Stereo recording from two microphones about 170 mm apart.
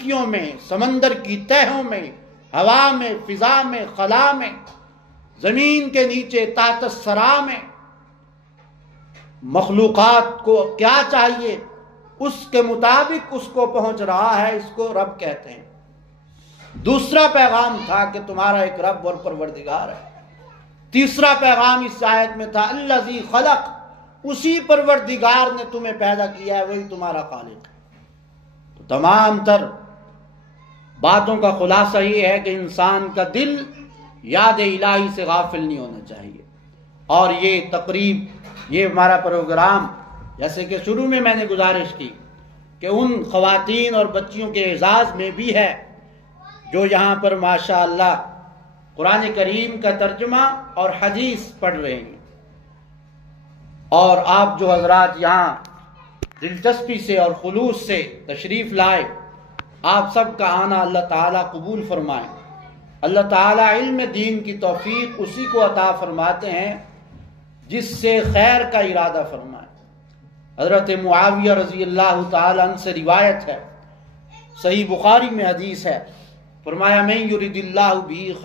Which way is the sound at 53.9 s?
35° left (ahead or behind).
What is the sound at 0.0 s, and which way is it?
A woman's voice, 35° left (ahead or behind).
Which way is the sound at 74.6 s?
35° left (ahead or behind).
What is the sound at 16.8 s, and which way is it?
A woman's voice, 35° left (ahead or behind).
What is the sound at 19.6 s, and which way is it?
A woman's voice, 35° left (ahead or behind).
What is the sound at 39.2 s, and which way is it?
A man's voice, 30° left (ahead or behind).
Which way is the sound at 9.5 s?
35° left (ahead or behind).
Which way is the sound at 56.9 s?
35° left (ahead or behind).